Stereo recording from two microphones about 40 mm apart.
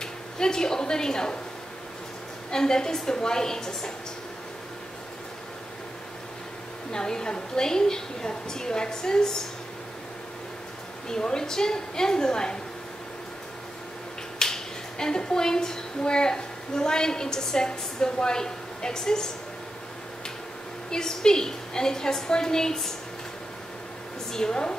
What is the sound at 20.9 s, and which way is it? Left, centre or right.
A woman's voice, centre.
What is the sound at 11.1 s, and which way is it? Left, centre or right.
A woman's voice, centre.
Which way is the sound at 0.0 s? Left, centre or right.
Centre.